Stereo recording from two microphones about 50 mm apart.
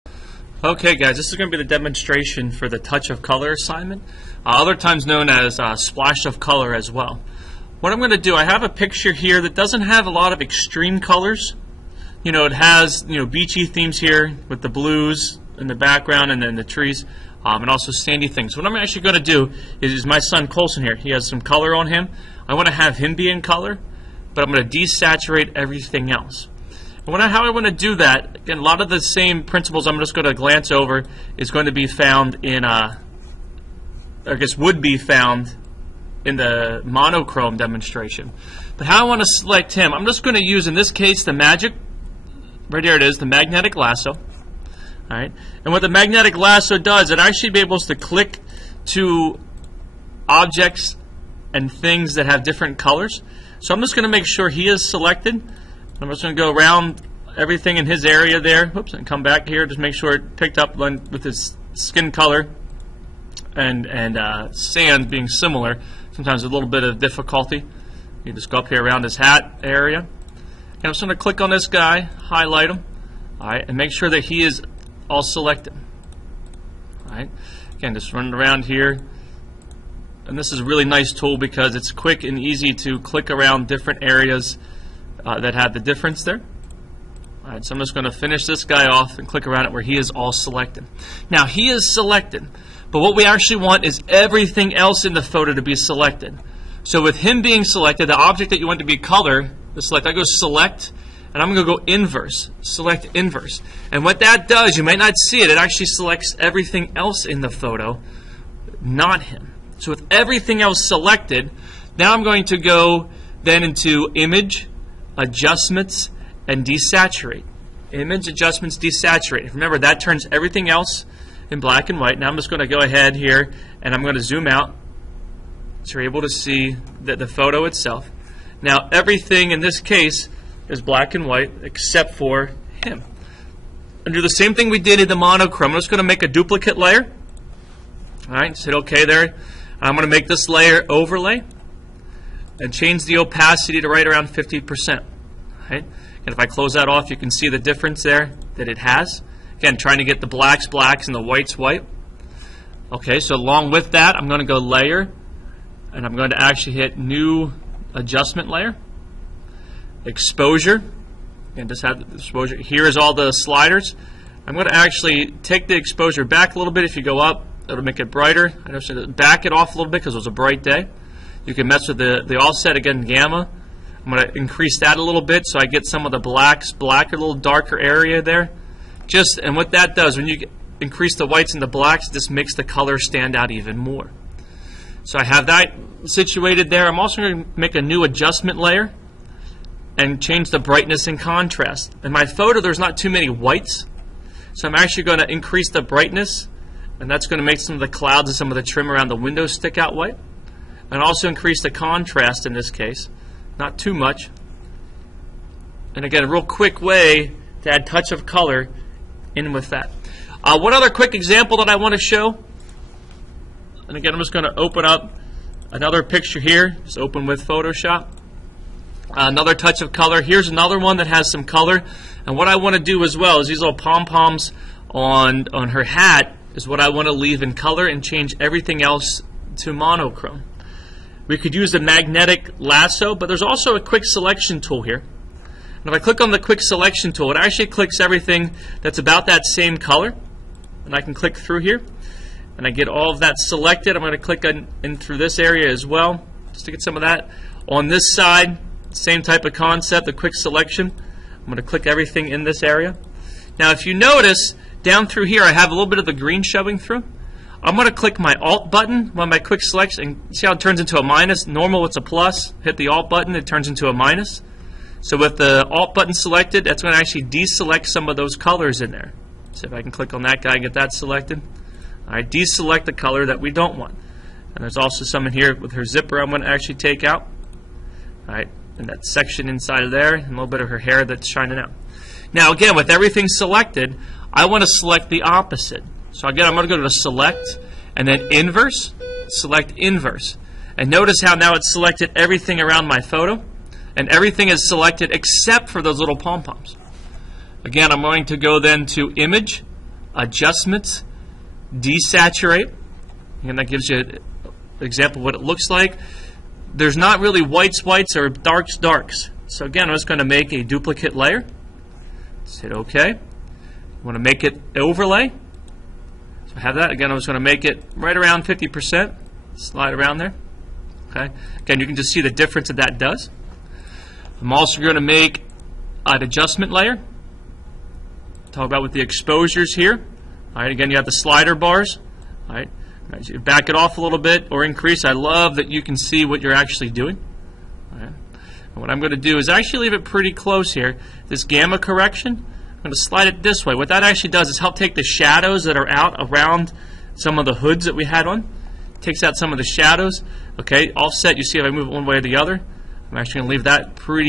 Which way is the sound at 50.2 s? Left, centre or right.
Right.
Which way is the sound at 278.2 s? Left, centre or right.
Centre.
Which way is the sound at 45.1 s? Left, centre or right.
Centre.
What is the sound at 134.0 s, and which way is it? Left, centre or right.
Speech, centre.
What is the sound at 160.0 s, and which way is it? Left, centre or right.
Speech, centre.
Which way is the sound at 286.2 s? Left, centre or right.
Right.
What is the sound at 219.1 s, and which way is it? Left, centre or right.
A man's voice, centre.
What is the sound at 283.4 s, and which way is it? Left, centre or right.
A man's voice, centre.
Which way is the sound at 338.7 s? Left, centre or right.
Centre.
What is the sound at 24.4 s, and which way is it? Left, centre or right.
A man's voice, centre.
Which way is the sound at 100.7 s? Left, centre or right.
Centre.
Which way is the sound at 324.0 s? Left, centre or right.
Centre.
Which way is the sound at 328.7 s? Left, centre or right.
Centre.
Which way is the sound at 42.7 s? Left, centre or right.
Right.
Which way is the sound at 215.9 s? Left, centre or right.
Centre.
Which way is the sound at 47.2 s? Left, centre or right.
Centre.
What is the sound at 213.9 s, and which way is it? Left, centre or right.
Speech, right.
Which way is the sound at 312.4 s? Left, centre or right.
Centre.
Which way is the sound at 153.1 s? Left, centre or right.
Centre.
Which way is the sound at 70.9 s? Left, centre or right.
Centre.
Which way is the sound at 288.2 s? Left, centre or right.
Centre.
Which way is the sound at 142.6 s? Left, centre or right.
Centre.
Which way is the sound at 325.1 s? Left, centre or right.
Centre.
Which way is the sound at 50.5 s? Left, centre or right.
Centre.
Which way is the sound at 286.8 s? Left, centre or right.
Centre.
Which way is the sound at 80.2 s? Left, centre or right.
Centre.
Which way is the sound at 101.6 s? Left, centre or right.
Centre.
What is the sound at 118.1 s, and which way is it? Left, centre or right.
Speech, centre.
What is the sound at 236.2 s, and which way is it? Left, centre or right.
Speech, centre.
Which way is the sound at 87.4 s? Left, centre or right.
Centre.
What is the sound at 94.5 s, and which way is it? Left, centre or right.
A man's voice, centre.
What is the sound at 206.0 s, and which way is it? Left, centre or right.
A man's voice, centre.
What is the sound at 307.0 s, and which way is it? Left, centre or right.
Speech, centre.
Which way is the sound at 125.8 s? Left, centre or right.
Centre.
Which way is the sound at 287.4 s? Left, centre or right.
Centre.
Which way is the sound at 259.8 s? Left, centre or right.
Centre.